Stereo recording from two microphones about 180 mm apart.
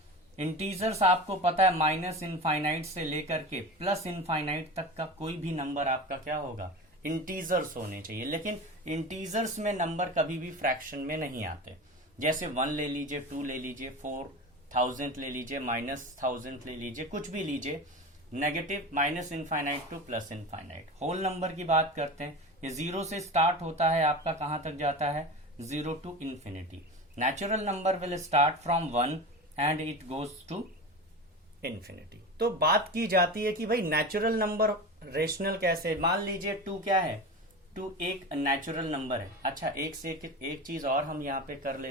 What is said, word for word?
Integers आपको पता है माइनस इनफाइनाइट से लेकर के प्लस इनफाइनाइट तक का कोई भी नंबर आपका क्या होगा, इंटीजर्स होने चाहिए। लेकिन इंटीजर्स में नंबर कभी भी फ्रैक्शन में नहीं आते। जैसे वन ले लीजिए, टू ले लीजिए, फोर थाउजेंड ले लीजिए, माइनस थाउजेंड ले लीजिए, कुछ भी लीजिए, negative minus infinite two plus infinite. Whole number की बात करते हैं, ये जीरो से स्टार्ट होता है, आपका कहां तक जाता है, zero to infinity. Natural number will start from one and it goes to infinity. तो बात की जाती है कि भाई नेचुरल नंबर रेशनल कैसे, मान लीजिए टू क्या है, टू एक नेचुरल नंबर है। अच्छा, एक से एक, एक चीज और हम यहाँ पे कर लेते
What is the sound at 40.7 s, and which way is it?
Speech, 50° right (ahead or behind).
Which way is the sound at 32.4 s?
60° right (ahead or behind).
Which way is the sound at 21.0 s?
40° right (ahead or behind).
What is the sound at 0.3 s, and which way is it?
Speech, 35° right (ahead or behind).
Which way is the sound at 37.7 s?
45° right (ahead or behind).